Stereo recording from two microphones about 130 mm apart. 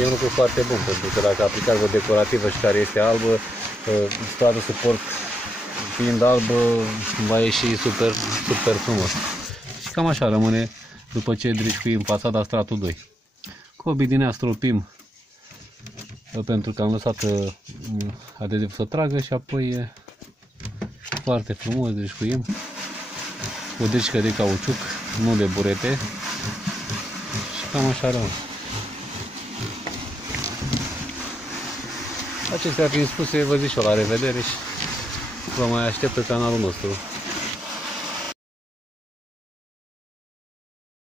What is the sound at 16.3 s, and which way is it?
Speech, 25° right (ahead or behind).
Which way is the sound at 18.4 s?
30° right (ahead or behind).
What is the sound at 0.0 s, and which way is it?
Speech, centre (ahead or behind).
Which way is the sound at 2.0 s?
10° left (ahead or behind).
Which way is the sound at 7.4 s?
Centre (ahead or behind).